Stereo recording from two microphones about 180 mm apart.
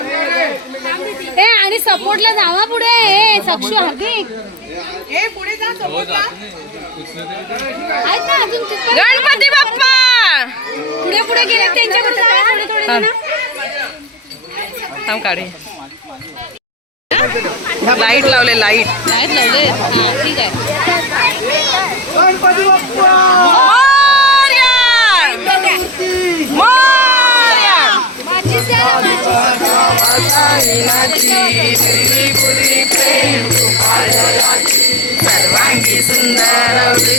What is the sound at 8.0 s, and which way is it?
A woman's voice, 50° right (ahead or behind).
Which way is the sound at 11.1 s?
50° right (ahead or behind).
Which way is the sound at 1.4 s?
55° right (ahead or behind).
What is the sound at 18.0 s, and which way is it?
Speech, 5° right (ahead or behind).